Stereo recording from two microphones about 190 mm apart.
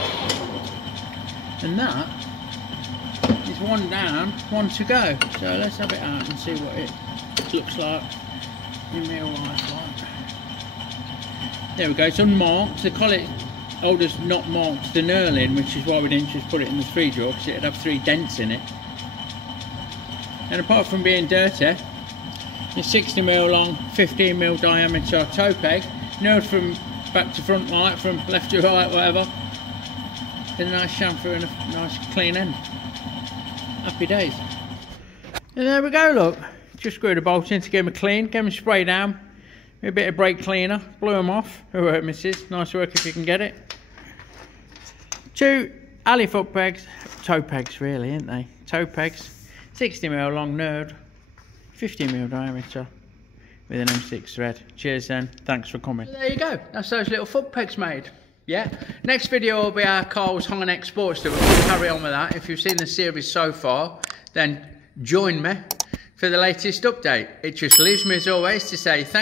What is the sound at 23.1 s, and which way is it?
Speech, 35° right (ahead or behind).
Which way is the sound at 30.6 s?
50° right (ahead or behind).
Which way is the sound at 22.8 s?
35° right (ahead or behind).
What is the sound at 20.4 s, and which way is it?
Speech, 55° right (ahead or behind).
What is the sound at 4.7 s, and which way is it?
Speech, 55° right (ahead or behind).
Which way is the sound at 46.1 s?
Centre (ahead or behind).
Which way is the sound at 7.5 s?
45° right (ahead or behind).